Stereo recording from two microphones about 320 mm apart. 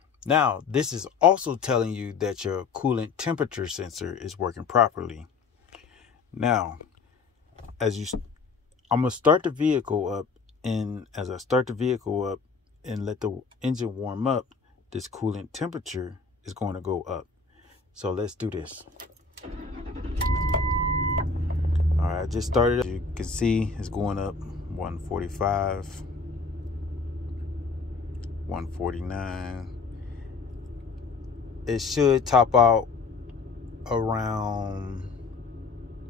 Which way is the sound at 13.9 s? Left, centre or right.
Centre.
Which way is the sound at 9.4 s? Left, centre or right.
Centre.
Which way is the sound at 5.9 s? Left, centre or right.
Centre.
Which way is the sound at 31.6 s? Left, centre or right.
Centre.